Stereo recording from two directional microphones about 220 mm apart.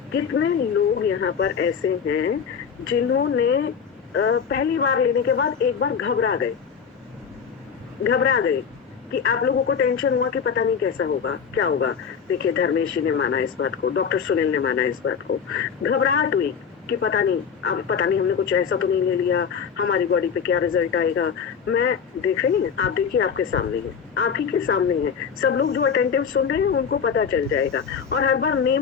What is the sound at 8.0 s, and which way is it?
A woman's voice, 65° left (ahead or behind).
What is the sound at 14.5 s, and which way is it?
A woman's voice, 65° left (ahead or behind).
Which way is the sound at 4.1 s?
60° left (ahead or behind).